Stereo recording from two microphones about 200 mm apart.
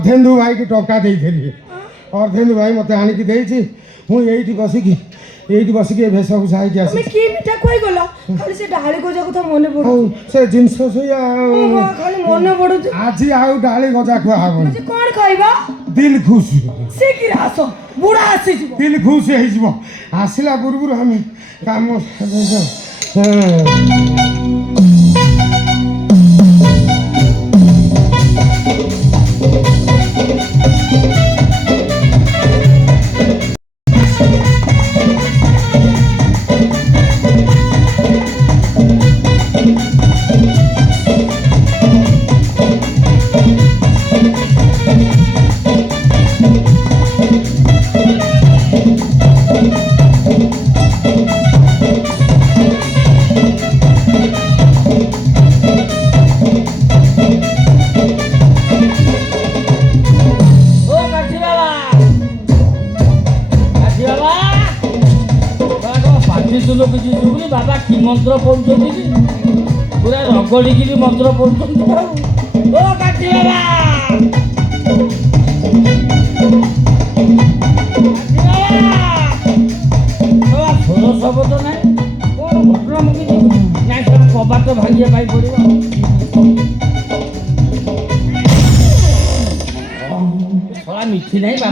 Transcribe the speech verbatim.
ଅର୍ଧେନ୍ଦୁ ଭାଇକି ଟଙ୍କା ଦେଇଥିଲି। ଅର୍ଧେନ୍ଦୁ ଭାଇ ମୋତେ ଆଣିକି ଦେଇଛି। ମୁଁ ଏଇଠି ବସିକି ଏଇଠି ବସିକି ଭେଷଭୂଷା ହେଇକି ଆସିଛି। କି ମିଠା ଖୁଆଇଗଲ? ଖାଲି ସେ ଡାଳି ଗଜା କଥା ମନେ ପଡୁଛି। ସେ ଜିନିଷ ସେଇଆ ଖାଲି ମନେ ପଡୁଛି। ଆଜି ଆଉ ଡାଳି ଗଜା ଖୁଆ ହବନି। କଣ ଖାଇବା? ଦିଲ ଖୁସ। ଶୀଘ୍ର ଆସ, ବୁଢା ଆସିଯିବ। ଦିଲ ଖୁସ ହେଇଯିବ। ଆସିଲା ପୂର୍ବରୁ ଆମେ କାମ बाबा कि मंत्र पढ़ुं कि पूरा रगड़ी मंत्र पढ़ुं। ओ काठी बाबा, सोर शब्द ना कौन घटना मुझे कबाट भांगे पाई पड़ो। मिठी ना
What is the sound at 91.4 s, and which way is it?
Music, 35° right (ahead or behind).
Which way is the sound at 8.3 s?
35° right (ahead or behind).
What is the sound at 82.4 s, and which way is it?
Music, 30° right (ahead or behind).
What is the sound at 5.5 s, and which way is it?
A man's voice, 35° right (ahead or behind).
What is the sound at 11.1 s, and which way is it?
A man's voice, 35° right (ahead or behind).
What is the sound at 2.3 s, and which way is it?
A man's voice, 35° right (ahead or behind).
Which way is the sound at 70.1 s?
20° right (ahead or behind).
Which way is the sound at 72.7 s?
35° right (ahead or behind).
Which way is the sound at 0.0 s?
40° right (ahead or behind).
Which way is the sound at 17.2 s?
40° right (ahead or behind).